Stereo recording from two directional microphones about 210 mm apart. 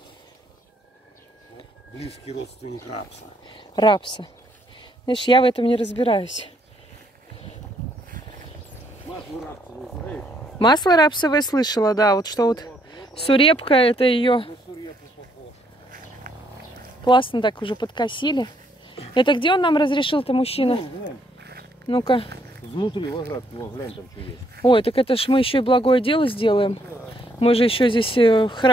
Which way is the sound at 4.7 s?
20° left (ahead or behind).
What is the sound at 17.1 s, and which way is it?
Speech, 25° left (ahead or behind).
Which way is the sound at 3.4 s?
20° left (ahead or behind).